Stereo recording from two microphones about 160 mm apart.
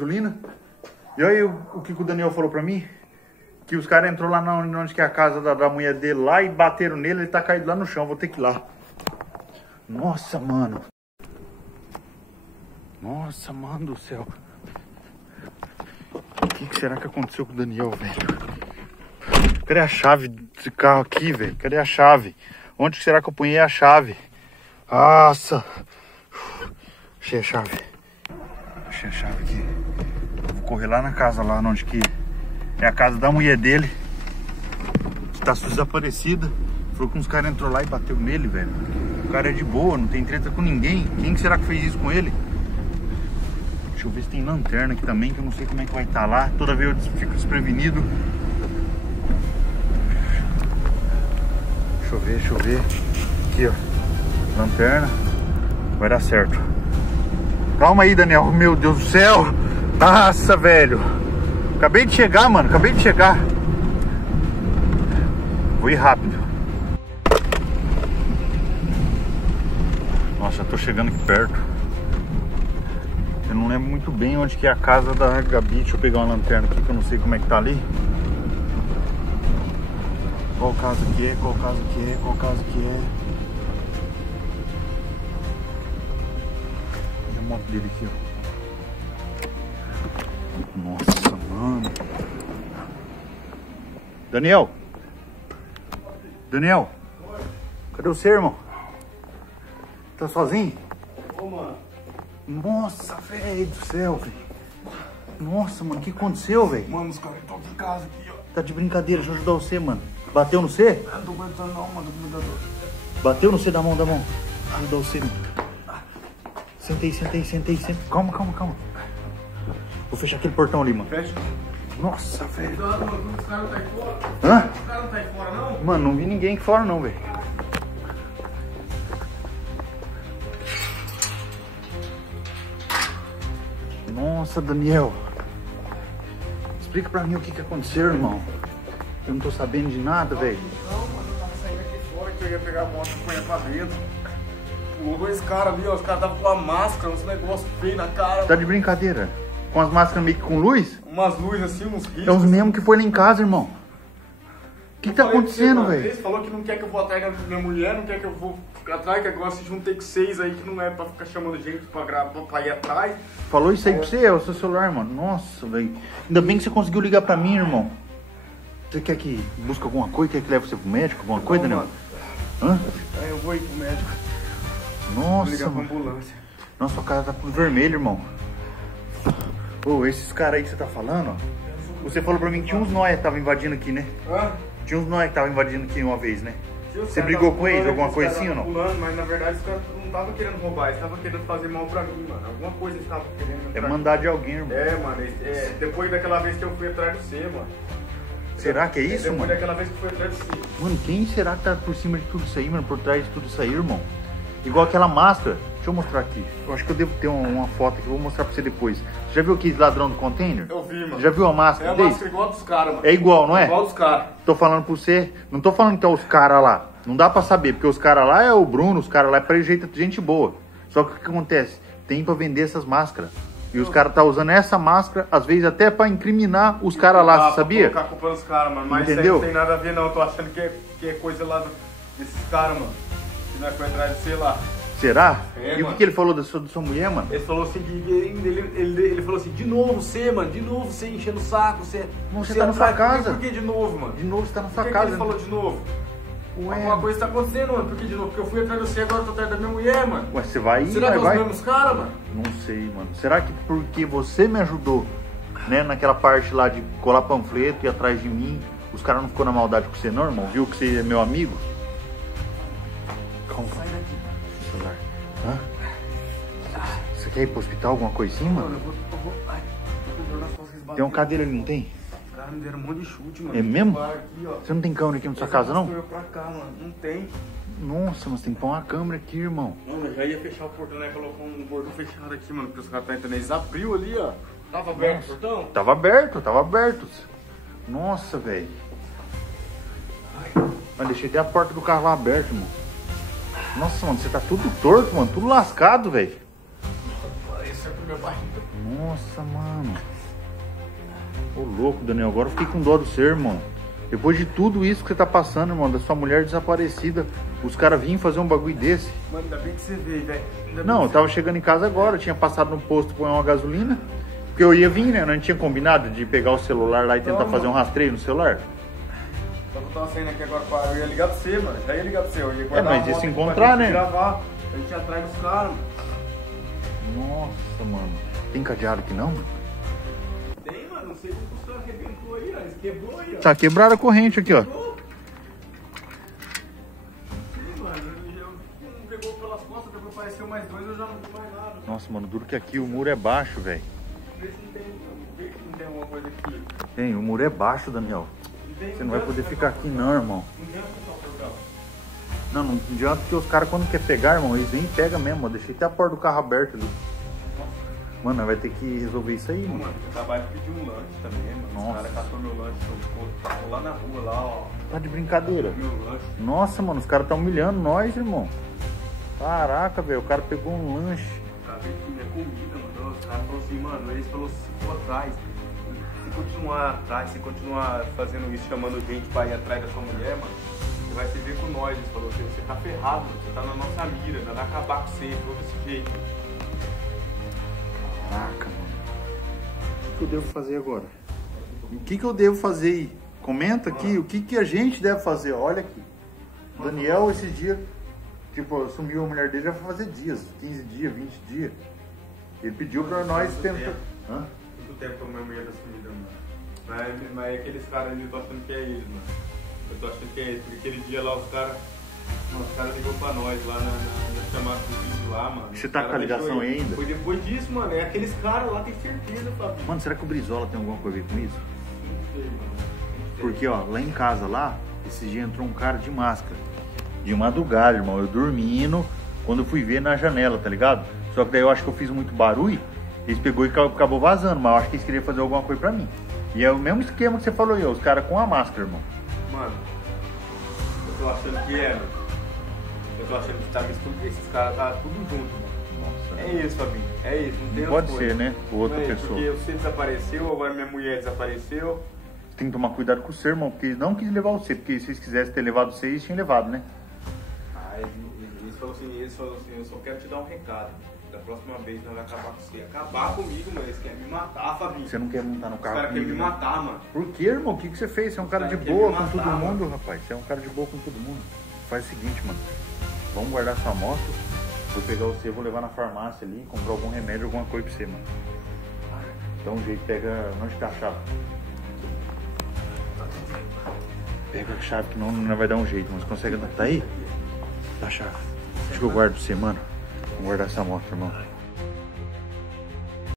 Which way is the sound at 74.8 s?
15° left (ahead or behind).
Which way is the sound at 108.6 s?
30° left (ahead or behind).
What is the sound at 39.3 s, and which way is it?
Speech, 20° right (ahead or behind).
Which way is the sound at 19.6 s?
20° right (ahead or behind).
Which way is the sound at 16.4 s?
15° right (ahead or behind).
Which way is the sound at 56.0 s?
15° left (ahead or behind).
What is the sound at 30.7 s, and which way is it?
Speech, 5° right (ahead or behind).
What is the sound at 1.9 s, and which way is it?
Speech, 25° right (ahead or behind).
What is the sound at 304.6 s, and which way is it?
Speech, 35° right (ahead or behind).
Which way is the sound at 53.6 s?
10° left (ahead or behind).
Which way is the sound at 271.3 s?
55° right (ahead or behind).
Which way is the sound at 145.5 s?
Centre (ahead or behind).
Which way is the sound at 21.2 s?
5° right (ahead or behind).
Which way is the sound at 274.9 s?
25° right (ahead or behind).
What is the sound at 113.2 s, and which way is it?
Speech, 40° left (ahead or behind).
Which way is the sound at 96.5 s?
10° left (ahead or behind).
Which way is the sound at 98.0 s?
15° left (ahead or behind).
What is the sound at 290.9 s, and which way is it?
Speech, 20° right (ahead or behind).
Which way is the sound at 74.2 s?
35° left (ahead or behind).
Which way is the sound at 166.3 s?
40° right (ahead or behind).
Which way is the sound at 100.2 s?
15° left (ahead or behind).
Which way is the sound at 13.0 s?
Centre (ahead or behind).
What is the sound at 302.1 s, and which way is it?
Speech, 35° right (ahead or behind).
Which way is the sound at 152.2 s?
20° right (ahead or behind).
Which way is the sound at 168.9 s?
35° right (ahead or behind).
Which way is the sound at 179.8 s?
10° right (ahead or behind).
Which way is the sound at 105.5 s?
25° left (ahead or behind).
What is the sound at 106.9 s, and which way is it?
Speech, 55° left (ahead or behind).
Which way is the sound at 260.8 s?
30° right (ahead or behind).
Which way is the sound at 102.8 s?
20° left (ahead or behind).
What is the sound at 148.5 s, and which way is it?
A man's voice, 20° right (ahead or behind).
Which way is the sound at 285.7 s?
30° right (ahead or behind).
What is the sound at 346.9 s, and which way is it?
A man's voice, 15° left (ahead or behind).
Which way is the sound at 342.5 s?
20° right (ahead or behind).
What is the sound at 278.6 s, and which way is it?
Speech, 35° right (ahead or behind).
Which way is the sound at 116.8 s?
55° left (ahead or behind).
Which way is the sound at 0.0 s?
20° right (ahead or behind).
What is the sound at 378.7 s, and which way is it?
Speech, 10° right (ahead or behind).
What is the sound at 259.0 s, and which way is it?
Speech, 20° right (ahead or behind).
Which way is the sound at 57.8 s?
10° left (ahead or behind).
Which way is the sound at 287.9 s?
15° right (ahead or behind).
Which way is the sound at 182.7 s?
5° left (ahead or behind).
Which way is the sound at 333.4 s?
25° right (ahead or behind).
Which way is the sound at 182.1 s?
5° right (ahead or behind).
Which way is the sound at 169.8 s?
15° right (ahead or behind).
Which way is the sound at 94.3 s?
35° right (ahead or behind).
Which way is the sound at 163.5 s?
25° right (ahead or behind).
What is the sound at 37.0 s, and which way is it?
Speech, 20° right (ahead or behind).